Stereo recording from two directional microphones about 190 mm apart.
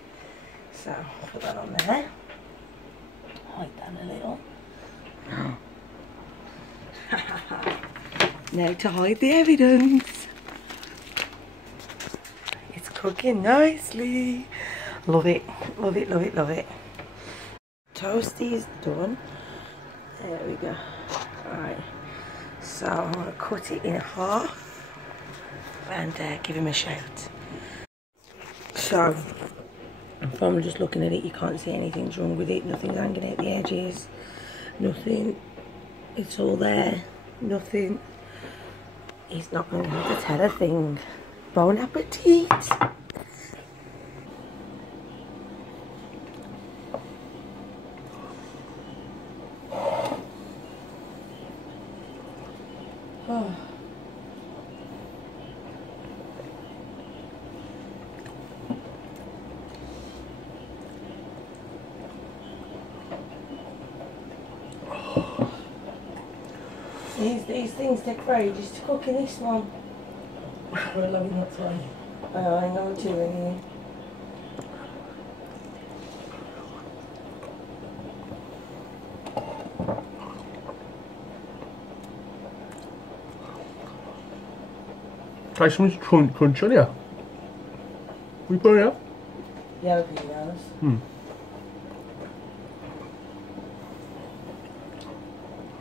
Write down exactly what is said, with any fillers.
So I'll put that on there. Hide that a little. Now to hide the evidence. It's cooking nicely. Love it, love it, love it, love it. Toasty is done. There we go. Right. So I'm going to cut it in half and uh, give him a shout. So, from just looking at it, you can't see anything's wrong with it. Nothing's hanging out the edges. Nothing. It's all there. Nothing. He's not going to have to tell a thing. Bon appetit. Oh. These, these things take for ages to cook in this one. We're loving that way. Oh, I know too, anyway. Try some crunch, crunch on you. We put it up? Yeah, I'll be honest. Hmm.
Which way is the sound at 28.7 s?
5° left (ahead or behind).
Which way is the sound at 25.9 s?
5° left (ahead or behind).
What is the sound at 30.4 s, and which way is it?
Speech, 25° left (ahead or behind).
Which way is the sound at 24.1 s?
Centre (ahead or behind).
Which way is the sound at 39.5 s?
15° left (ahead or behind).